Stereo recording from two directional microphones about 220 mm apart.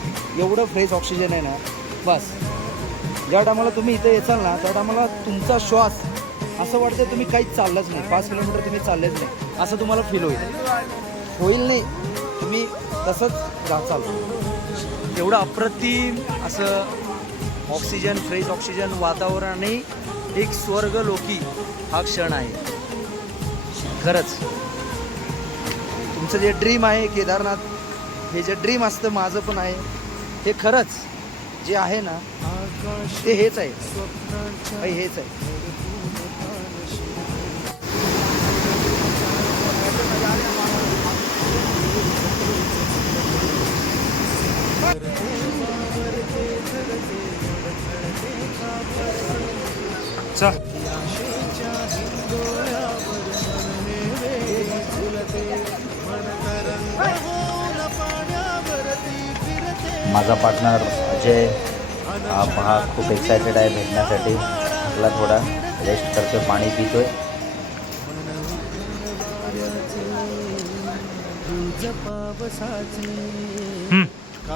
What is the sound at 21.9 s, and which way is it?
Speech, 15° right (ahead or behind).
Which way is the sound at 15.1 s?
10° right (ahead or behind).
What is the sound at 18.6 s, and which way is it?
Speech, 10° right (ahead or behind).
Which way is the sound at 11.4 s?
20° right (ahead or behind).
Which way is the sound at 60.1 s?
Centre (ahead or behind).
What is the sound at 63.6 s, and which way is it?
Speech, centre (ahead or behind).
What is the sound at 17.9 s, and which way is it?
Speech, 15° right (ahead or behind).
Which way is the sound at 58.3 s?
Centre (ahead or behind).